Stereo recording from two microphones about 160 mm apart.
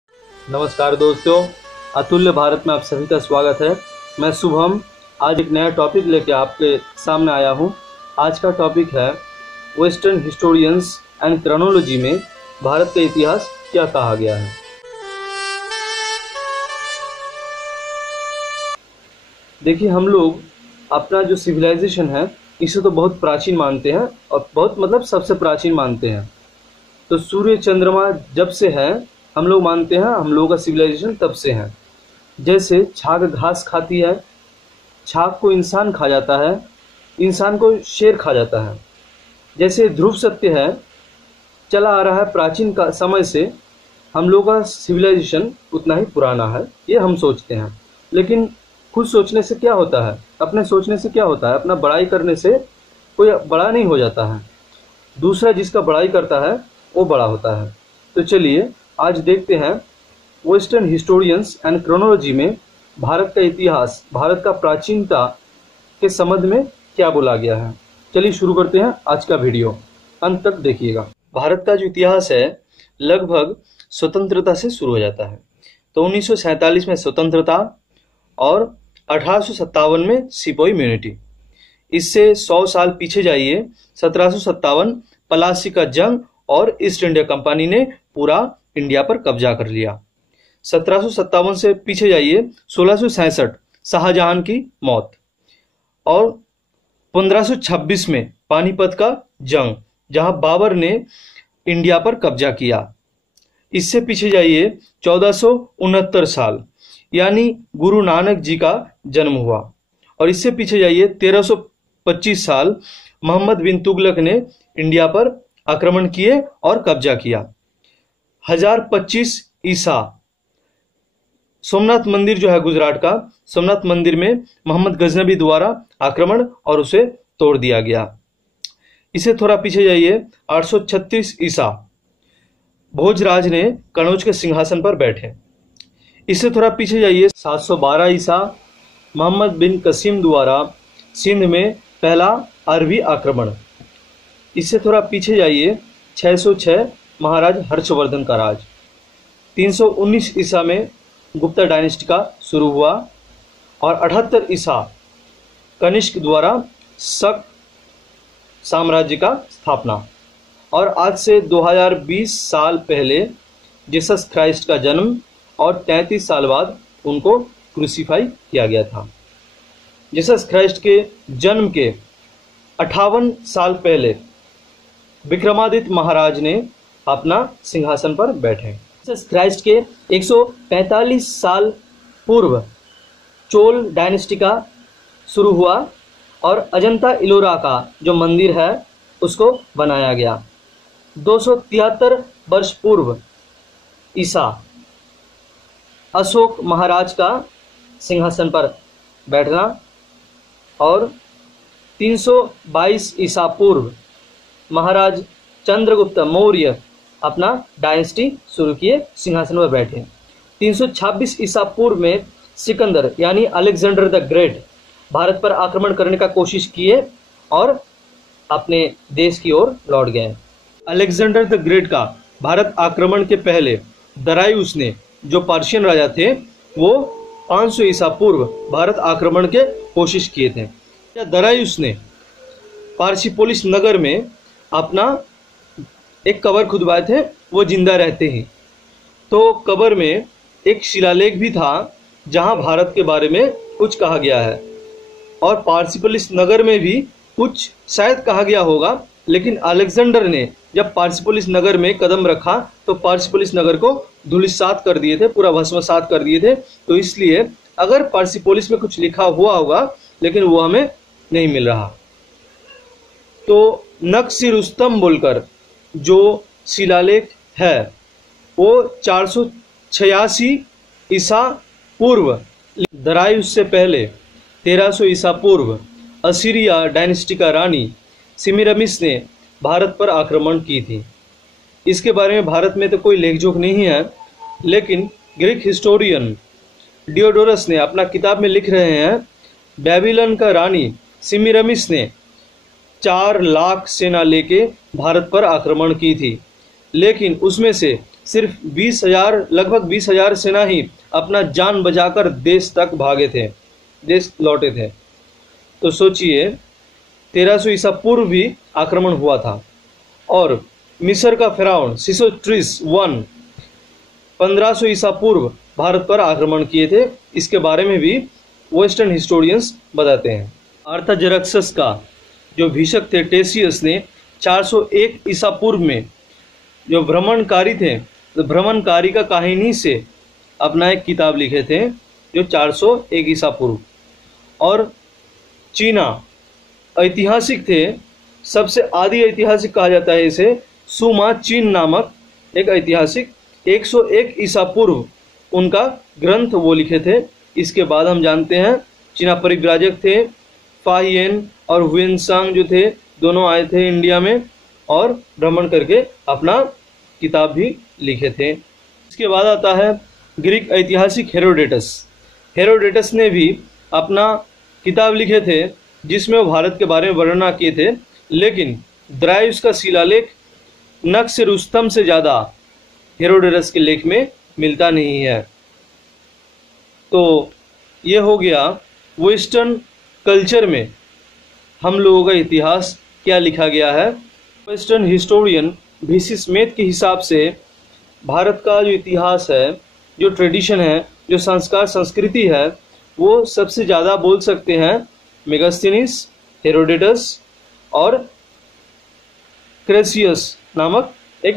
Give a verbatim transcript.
नमस्कार दोस्तों, अतुल्य भारत में आप सभी का स्वागत है। मैं शुभम आज एक नया टॉपिक लेके आपके सामने आया हूँ। आज का टॉपिक है वेस्टर्न हिस्टोरियंस एंड क्रोनोलॉजी में भारत का इतिहास क्या कहा गया है। देखिए, हम लोग अपना जो सिविलाइजेशन है इसे तो बहुत प्राचीन मानते हैं और बहुत मतलब सबसे प्राचीन मानते हैं। तो सूर्य चंद्रमा जब से है हम लोग मानते हैं हम लोगों का सिविलाइजेशन तब से है। जैसे छाग घास खाती है, छाग को इंसान खा जाता है, इंसान को शेर खा जाता है। जैसे ध्रुव सत्य है, चला आ रहा है प्राचीन का समय से, हम लोग का सिविलाइजेशन उतना ही पुराना है, ये हम सोचते हैं। लेकिन खुद सोचने से क्या होता है, अपने सोचने से क्या होता है, अपना बड़ाई करने से कोई बड़ा नहीं हो जाता है, दूसरा जिसका बड़ाई करता है वो बड़ा होता है। तो चलिए आज देखते हैं वेस्टर्न हिस्टोरियंस एंड क्रोनोलॉजी में भारत का इतिहास, भारत का प्राचीनता के संबंध में क्या बोला गया है। चलिए शुरू करते हैं आज का वीडियो, अंत तक देखिएगा। भारत का जो इतिहास है लगभग स्वतंत्रता से शुरू हो जाता है। तो उन्नीस सौ सैंतालीस में स्वतंत्रता और अठारह सौ सत्तावन में सिपोही इम्यूनिटी। इससे सौ साल पीछे जाइए, सत्रह सौ सत्तावन प्लासी का जंग और ईस्ट इंडिया कंपनी ने पूरा इंडिया पर कब्जा कर लिया। सत्रह सौ सत्तावन से पीछे जाइए, सोलह सौ सैंसठ शाहजहां की मौत और पंद्रह सौ छब्बीस में पानीपत का जंग जहां बाबर ने इंडिया पर कब्जा किया। इससे पीछे जाइए चौदह सौ उनहत्तर साल यानी गुरु नानक जी का जन्म हुआ। और इससे पीछे जाइए तेरह सौ पच्चीस साल मोहम्मद बिन तुगलक ने इंडिया पर आक्रमण किए और कब्जा किया। हजार पच्चीस ईसा सोमनाथ मंदिर जो है गुजरात का, सोमनाथ मंदिर में मोहम्मद गजनबी द्वारा आक्रमण और उसे तोड़ दिया गया। इसे थोड़ा पीछे जाइए, आठ सौ छत्तीस ईसा भोजराज ने कनौज के सिंहासन पर बैठे। इससे थोड़ा पीछे जाइए, सात सौ बारह ईसा मोहम्मद बिन कसीम द्वारा सिंध में पहला अरबी आक्रमण। इससे थोड़ा पीछे जाइए, छह सौ छह महाराज हर्षवर्धन का राज। तीन सौ उन्नीस ईसा में गुप्ता डायनेस्टी का शुरू हुआ और अठहत्तर ईसा कनिष्क द्वारा शक साम्राज्य का स्थापना। और आज से दो हज़ार बीस साल पहले जीसस क्राइस्ट का जन्म और तैंतीस साल बाद उनको क्रूसीफाई किया गया था। जीसस क्राइस्ट के जन्म के अट्ठावन साल पहले विक्रमादित्य महाराज ने अपना सिंहासन पर बैठे। जीसस क्राइस्ट के एक सौ पैंतालीस साल पूर्व चोल डायनेस्टी का शुरू हुआ और अजंता इलोरा का जो मंदिर है उसको बनाया गया। दो सौ तिहत्तर वर्ष पूर्व ईसा अशोक महाराज का सिंहासन पर बैठना और तीन सौ बाईस ईसा पूर्व महाराज चंद्रगुप्त मौर्य अपना डायनेस्टी शुरू किए, सिंहासन पर बैठे। तीन सौ छब्बीस ईसा पूर्व में सिकंदर यानी अलेक्जेंडर द ग्रेट भारत पर आक्रमण करने का कोशिश किए और अपने देश की ओर लौट गए। अलेक्जेंडर द ग्रेट का भारत आक्रमण के पहले दरायुस ने, जो पर्शियन राजा थे, वो पाँच सौ ईसा पूर्व भारत आक्रमण के कोशिश किए थे। दरायुस ने पार्सिपोलिस नगर में अपना एक कबर खुदवाए थे, वो जिंदा रहते हैं। तो कबर में एक शिलालेख भी था जहां भारत के बारे में कुछ कहा गया है, और पार्सिपोलिस नगर में भी कुछ शायद कहा गया होगा, लेकिन अलेक्जेंडर ने जब पार्सिपोलिस नगर में कदम रखा तो पार्सिपोलिस नगर को धूलिसात कर दिए थे, पूरा भस्मसात कर दिए थे। तो इसलिए अगर पार्सिपोलिस में कुछ लिखा हुआ होगा लेकिन वो हमें नहीं मिल रहा। तो नक्श रुस्तम बोलकर जो शिलालेख है वो चार सौ छियासी ईसा पूर्व, दरायुस से पहले तेरह सौ ईसा पूर्व असीरिया डायनेस्टी का रानी सिमिरमिस ने भारत पर आक्रमण की थी। इसके बारे में भारत में तो कोई लेखजोख नहीं है, लेकिन ग्रीक हिस्टोरियन डियोडोरस ने अपना किताब में लिख रहे हैं, बेबीलोन का रानी सिमिरमिस ने चार लाख सेना लेके भारत पर आक्रमण की थी, लेकिन उसमें से सिर्फ बीस हजार लगभग बीस हजार सेना ही अपना जान बचाकर देश तक भागे थे, देश लौटे थे। तो सोचिए तेरह सौ ईसा पूर्व भी आक्रमण हुआ था। और मिस्र का फिरौन सिसोस्ट्रिस वन पंद्रह सौ ईसा पूर्व भारत पर आक्रमण किए थे। इसके बारे में भी वेस्टर्न हिस्टोरियंस बताते हैं। अर्थाजरक्सस का जो भीषक थे टेसियस ने चार सौ एक ईसा पूर्व में जो भ्रमणकारी थे, तो भ्रमणकारी का कहानी से अपना एक किताब लिखे थे जो चार सौ एक ईसा पूर्व। और चीना ऐतिहासिक थे, सबसे आदि ऐतिहासिक कहा जाता है इसे, सुमा चीन नामक एक ऐतिहासिक एक सौ एक ईसा पूर्व उनका ग्रंथ वो लिखे थे। इसके बाद हम जानते हैं चीना परिव्राजक थे फाहियन और हुएनसांग जो थे, दोनों आए थे इंडिया में और भ्रमण करके अपना किताब भी लिखे थे। इसके बाद आता है ग्रीक ऐतिहासिक हेरोडेटस। हेरोडेटस ने भी अपना किताब लिखे थे जिसमें वो भारत के बारे में वर्णना किए थे, लेकिन दरायुस का शिलालेख नक्श रुस्तम से ज़्यादा हेरोडेटस के लेख में मिलता नहीं है। तो ये हो गया वेस्टर्न कल्चर में हम लोगों का इतिहास क्या लिखा गया है। वेस्टर्न हिस्टोरियन वीसी स्मिथ के हिसाब से भारत का जो इतिहास है, जो ट्रेडिशन है, जो संस्कार संस्कृति है, वो सबसे ज़्यादा बोल सकते हैं मेगास्थनीज, हेरोडेटस और क्रेसियस नामक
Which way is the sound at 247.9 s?
Centre (ahead or behind).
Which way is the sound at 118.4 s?
Centre (ahead or behind).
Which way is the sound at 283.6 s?
Centre (ahead or behind).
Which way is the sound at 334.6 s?
Centre (ahead or behind).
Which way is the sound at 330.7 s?
Centre (ahead or behind).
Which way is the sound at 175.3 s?
5° right (ahead or behind).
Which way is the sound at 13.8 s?
Centre (ahead or behind).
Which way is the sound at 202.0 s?
Centre (ahead or behind).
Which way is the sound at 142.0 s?
5° right (ahead or behind).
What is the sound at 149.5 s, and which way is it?
Speech, centre (ahead or behind).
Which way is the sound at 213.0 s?
Centre (ahead or behind).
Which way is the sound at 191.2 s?
Centre (ahead or behind).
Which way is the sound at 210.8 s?
Centre (ahead or behind).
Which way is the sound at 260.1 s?
5° right (ahead or behind).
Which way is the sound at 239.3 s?
5° right (ahead or behind).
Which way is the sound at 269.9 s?
5° right (ahead or behind).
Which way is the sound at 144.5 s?
Centre (ahead or behind).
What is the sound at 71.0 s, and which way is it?
Speech, centre (ahead or behind).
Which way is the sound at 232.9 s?
Centre (ahead or behind).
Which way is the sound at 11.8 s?
Centre (ahead or behind).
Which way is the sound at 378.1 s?
Centre (ahead or behind).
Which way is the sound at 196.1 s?
Centre (ahead or behind).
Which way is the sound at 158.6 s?
Centre (ahead or behind).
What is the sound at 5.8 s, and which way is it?
Speech, centre (ahead or behind).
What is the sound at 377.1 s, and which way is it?
Speech, centre (ahead or behind).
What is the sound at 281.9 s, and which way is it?
Speech, centre (ahead or behind).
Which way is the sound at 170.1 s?
Centre (ahead or behind).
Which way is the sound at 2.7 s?
Centre (ahead or behind).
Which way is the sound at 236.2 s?
Centre (ahead or behind).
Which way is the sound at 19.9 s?
25° right (ahead or behind).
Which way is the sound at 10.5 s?
30° right (ahead or behind).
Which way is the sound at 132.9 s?
Centre (ahead or behind).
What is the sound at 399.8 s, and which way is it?
Speech, centre (ahead or behind).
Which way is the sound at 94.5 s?
Centre (ahead or behind).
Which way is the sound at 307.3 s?
Centre (ahead or behind).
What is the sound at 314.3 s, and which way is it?
Speech, centre (ahead or behind).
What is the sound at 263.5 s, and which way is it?
Speech, 5° right (ahead or behind).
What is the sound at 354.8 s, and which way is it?
Speech, centre (ahead or behind).